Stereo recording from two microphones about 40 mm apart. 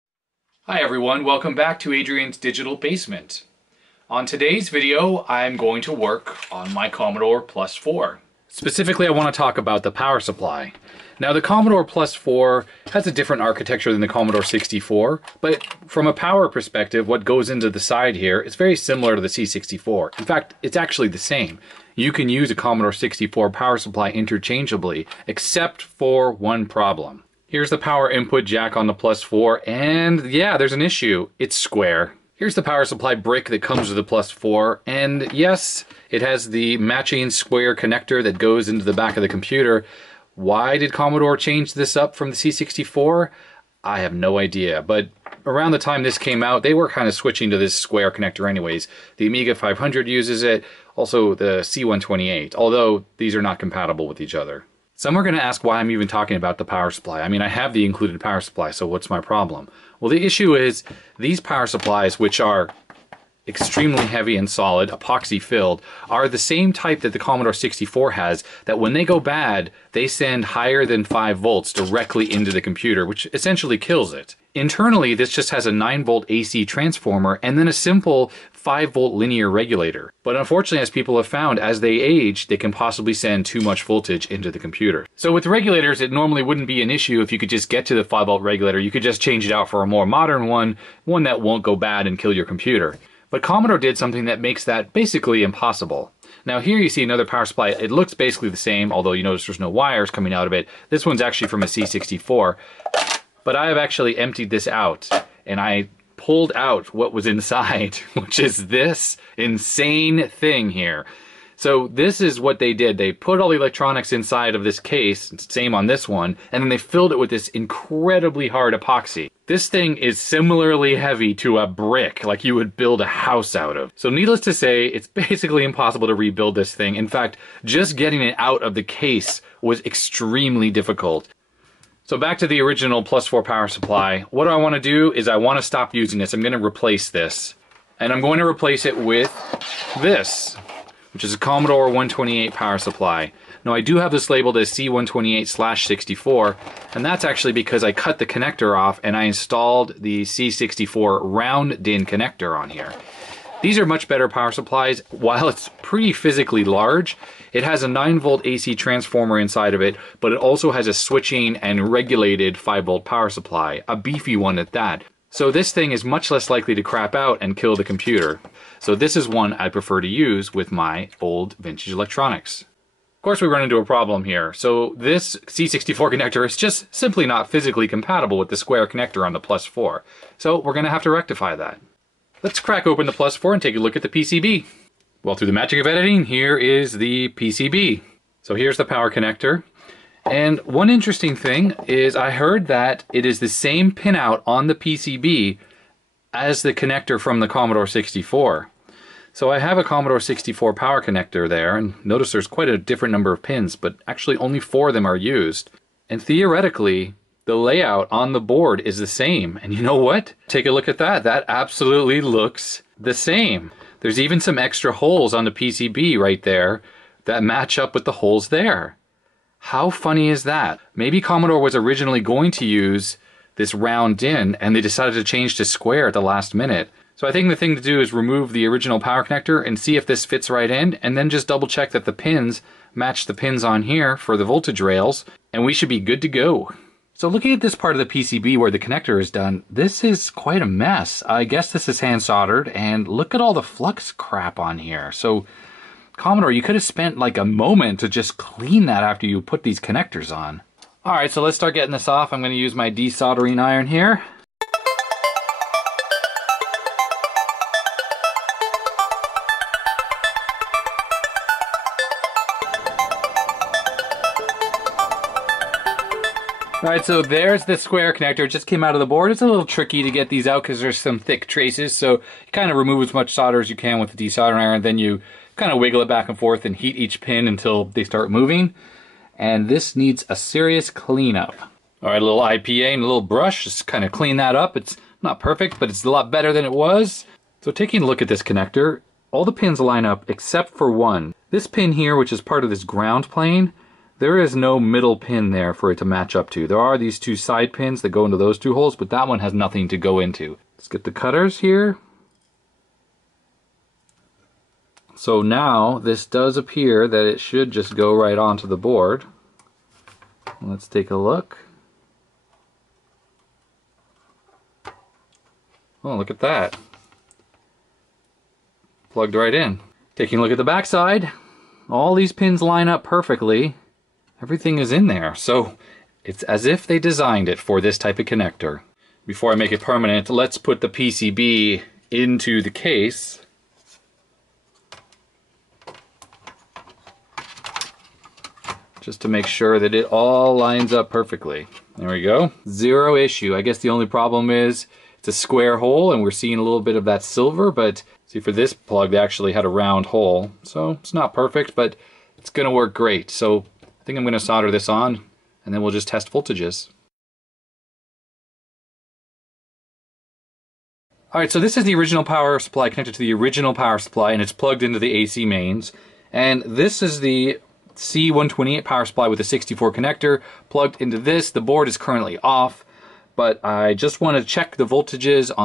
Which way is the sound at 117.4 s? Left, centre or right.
Left.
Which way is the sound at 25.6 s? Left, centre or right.
Centre.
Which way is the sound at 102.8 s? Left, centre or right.
Centre.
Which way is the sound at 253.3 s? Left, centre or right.
Left.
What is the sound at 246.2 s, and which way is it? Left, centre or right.
Speech, left.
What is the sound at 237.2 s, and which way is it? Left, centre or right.
Speech, left.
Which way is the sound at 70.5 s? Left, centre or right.
Centre.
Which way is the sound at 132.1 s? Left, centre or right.
Centre.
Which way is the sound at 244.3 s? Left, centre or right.
Left.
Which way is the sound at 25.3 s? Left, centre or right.
Centre.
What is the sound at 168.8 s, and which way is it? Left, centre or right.
Speech, centre.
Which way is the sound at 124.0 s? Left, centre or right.
Left.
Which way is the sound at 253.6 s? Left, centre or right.
Left.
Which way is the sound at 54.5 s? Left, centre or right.
Centre.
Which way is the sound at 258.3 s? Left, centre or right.
Centre.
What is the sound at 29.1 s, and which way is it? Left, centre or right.
Speech, centre.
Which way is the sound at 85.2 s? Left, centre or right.
Left.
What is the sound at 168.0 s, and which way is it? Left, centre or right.
Speech, centre.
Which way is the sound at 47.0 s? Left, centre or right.
Centre.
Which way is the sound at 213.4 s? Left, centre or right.
Centre.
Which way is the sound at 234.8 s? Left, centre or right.
Centre.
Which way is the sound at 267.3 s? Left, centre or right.
Left.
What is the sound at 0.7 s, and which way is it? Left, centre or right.
Speech, centre.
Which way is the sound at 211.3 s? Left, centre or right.
Centre.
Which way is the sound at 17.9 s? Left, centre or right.
Centre.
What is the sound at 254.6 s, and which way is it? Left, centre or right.
Music, centre.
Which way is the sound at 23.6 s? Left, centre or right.
Centre.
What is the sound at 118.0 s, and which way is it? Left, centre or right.
Speech, centre.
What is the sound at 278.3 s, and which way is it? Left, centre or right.
Speech, left.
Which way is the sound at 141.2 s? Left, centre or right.
Centre.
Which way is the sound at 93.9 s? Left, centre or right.
Centre.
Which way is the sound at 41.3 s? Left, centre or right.
Centre.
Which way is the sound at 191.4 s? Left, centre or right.
Centre.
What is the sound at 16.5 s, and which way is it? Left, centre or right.
Speech, centre.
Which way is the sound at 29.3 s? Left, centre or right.
Centre.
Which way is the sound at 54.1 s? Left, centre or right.
Centre.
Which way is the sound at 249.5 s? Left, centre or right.
Left.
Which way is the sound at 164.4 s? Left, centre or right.
Centre.